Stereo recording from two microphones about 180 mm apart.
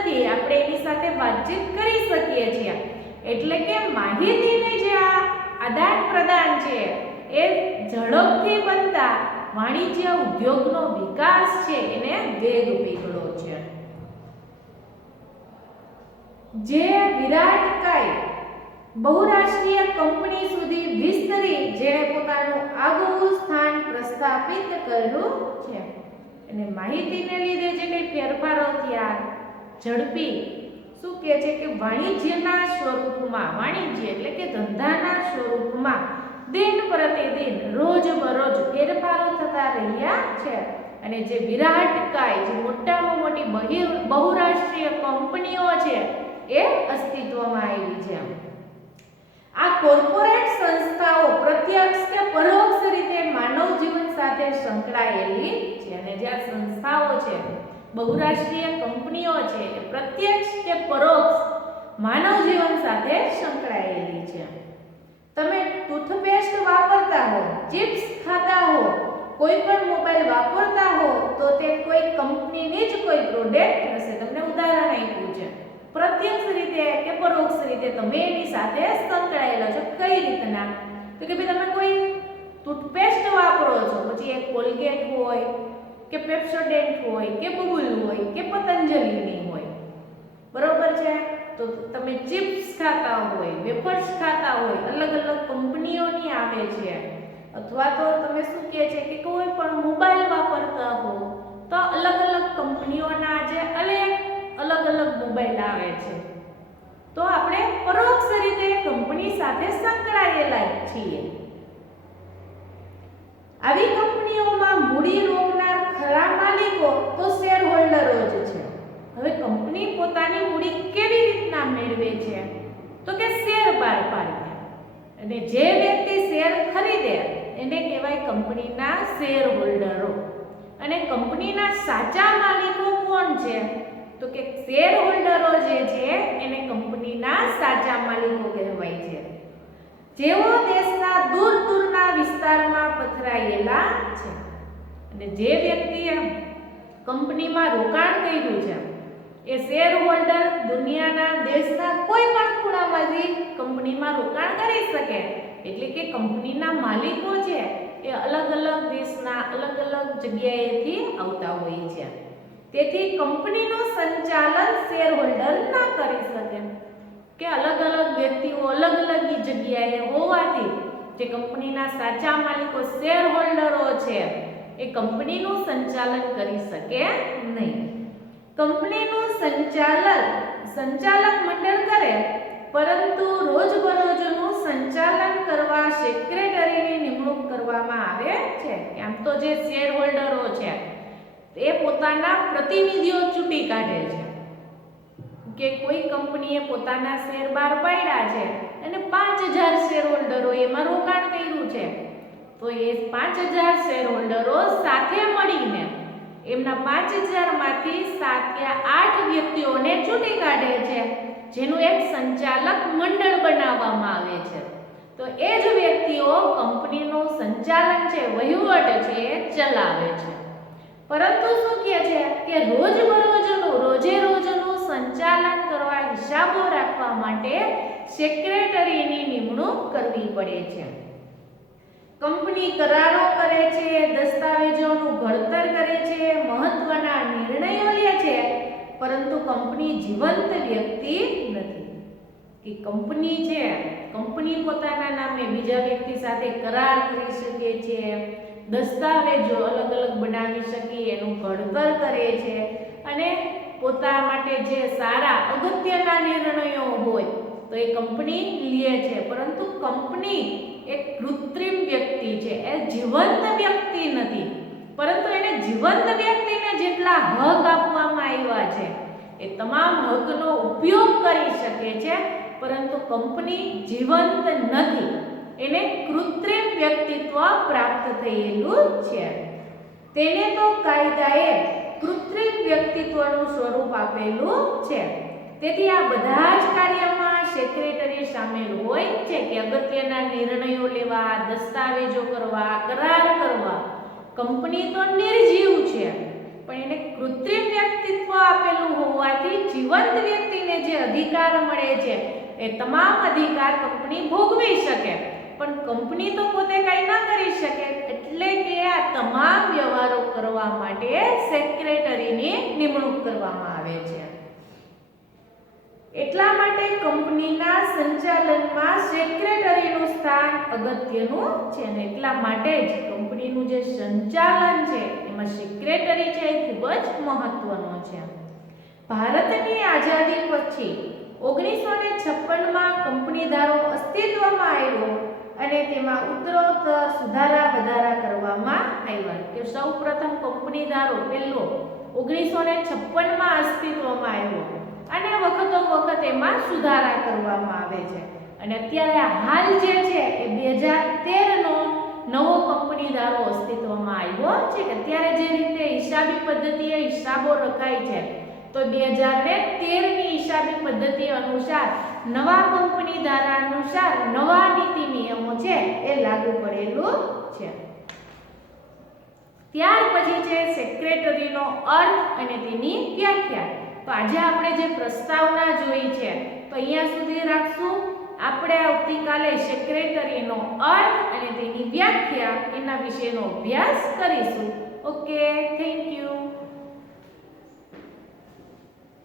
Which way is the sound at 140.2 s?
10° right (ahead or behind).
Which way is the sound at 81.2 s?
10° right (ahead or behind).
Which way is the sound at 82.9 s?
10° right (ahead or behind).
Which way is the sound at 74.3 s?
10° right (ahead or behind).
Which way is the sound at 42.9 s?
5° right (ahead or behind).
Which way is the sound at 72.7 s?
15° right (ahead or behind).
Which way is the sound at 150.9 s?
5° right (ahead or behind).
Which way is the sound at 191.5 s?
5° right (ahead or behind).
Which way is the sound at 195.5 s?
10° right (ahead or behind).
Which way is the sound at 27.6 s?
5° right (ahead or behind).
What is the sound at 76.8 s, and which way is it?
A woman's voice, 10° right (ahead or behind).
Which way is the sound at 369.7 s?
10° right (ahead or behind).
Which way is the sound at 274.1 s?
10° right (ahead or behind).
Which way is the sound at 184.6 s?
10° right (ahead or behind).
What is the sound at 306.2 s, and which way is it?
A woman's voice, 10° right (ahead or behind).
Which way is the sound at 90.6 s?
15° right (ahead or behind).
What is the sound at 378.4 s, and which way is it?
A woman's voice, 10° right (ahead or behind).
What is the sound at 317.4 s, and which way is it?
A woman's voice, 15° right (ahead or behind).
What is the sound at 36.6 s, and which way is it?
A woman's voice, 10° right (ahead or behind).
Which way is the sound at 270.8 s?
10° right (ahead or behind).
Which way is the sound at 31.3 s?
10° right (ahead or behind).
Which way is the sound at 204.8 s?
5° right (ahead or behind).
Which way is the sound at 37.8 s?
10° right (ahead or behind).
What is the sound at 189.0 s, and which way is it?
A woman's voice, 5° right (ahead or behind).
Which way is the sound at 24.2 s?
15° right (ahead or behind).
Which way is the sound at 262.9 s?
10° right (ahead or behind).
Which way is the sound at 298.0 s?
10° right (ahead or behind).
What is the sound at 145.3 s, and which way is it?
A woman's voice, 10° right (ahead or behind).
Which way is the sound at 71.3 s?
15° right (ahead or behind).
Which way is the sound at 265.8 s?
5° right (ahead or behind).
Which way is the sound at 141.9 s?
10° right (ahead or behind).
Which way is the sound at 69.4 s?
15° right (ahead or behind).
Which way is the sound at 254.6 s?
10° right (ahead or behind).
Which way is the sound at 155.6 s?
10° right (ahead or behind).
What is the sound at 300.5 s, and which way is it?
A woman's voice, 10° right (ahead or behind).